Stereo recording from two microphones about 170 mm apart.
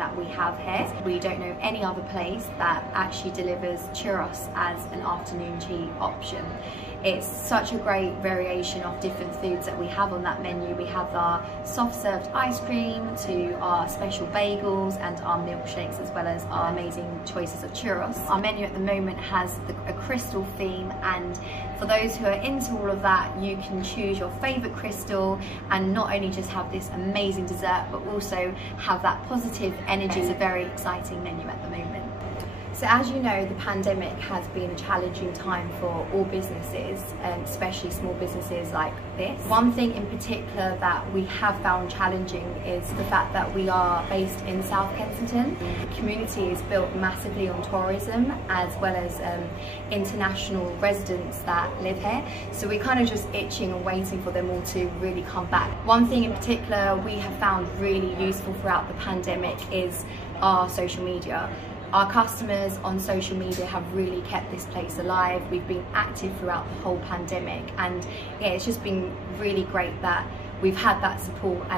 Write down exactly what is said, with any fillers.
that we have here. We don't know any other place that actually delivers churros as an afternoon tea option. It's such a great variation of different foods that we have on that menu. We have our soft served ice cream to our special bagels and our milkshakes, as well as our amazing choices of churros. Our menu at the moment has the, a crystal theme, and for those who are into all of that, you can choose your favorite crystal and not only just have this amazing dessert, but also have that positive energy. It's a very exciting menu at the moment. So as you know, the pandemic has been a challenging time for all businesses, and especially small businesses like this. One thing in particular that we have found challenging is the fact that we are based in South Kensington. The community is built massively on tourism, as well as um, international residents that live here. So we're kind of just itching and waiting for them all to really come back. One thing in particular we have found really useful throughout the pandemic is our social media. Our customers on social media have really kept this place alive. We've been active throughout the whole pandemic, and yeah, it's just been really great that we've had that support.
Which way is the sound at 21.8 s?
10° right (ahead or behind).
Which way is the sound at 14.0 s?
5° right (ahead or behind).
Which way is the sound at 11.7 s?
5° right (ahead or behind).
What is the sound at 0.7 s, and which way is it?
A woman's voice, 5° right (ahead or behind).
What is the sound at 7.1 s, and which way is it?
A woman's voice, 5° right (ahead or behind).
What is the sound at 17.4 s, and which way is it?
A woman's voice, 5° right (ahead or behind).